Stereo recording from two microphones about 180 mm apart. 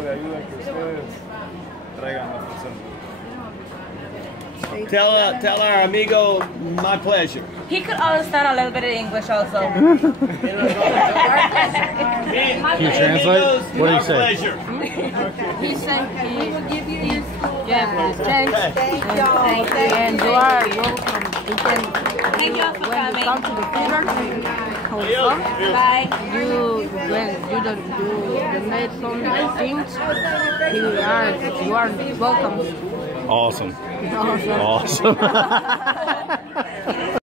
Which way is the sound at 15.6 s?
20° right (ahead or behind).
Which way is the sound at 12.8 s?
30° right (ahead or behind).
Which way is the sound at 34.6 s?
30° right (ahead or behind).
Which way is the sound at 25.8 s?
30° left (ahead or behind).